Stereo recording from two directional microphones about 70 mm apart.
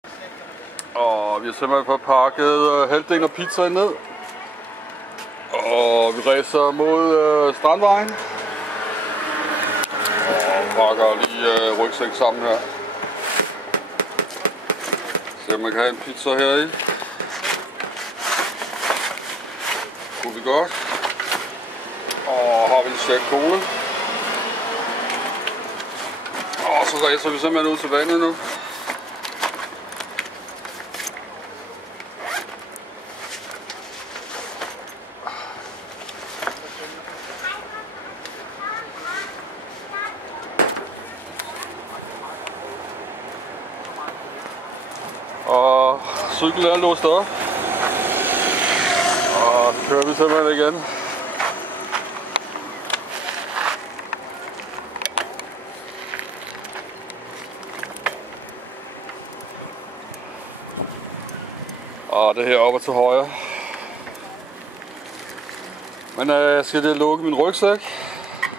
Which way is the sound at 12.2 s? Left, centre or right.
Centre.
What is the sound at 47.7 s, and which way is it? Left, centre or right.
Vehicle, right.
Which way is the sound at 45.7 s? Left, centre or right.
Right.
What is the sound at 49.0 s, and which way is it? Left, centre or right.
Vehicle, centre.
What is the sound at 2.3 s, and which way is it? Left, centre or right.
Speech, left.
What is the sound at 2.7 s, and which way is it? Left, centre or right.
Speech, centre.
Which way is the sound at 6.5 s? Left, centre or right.
Centre.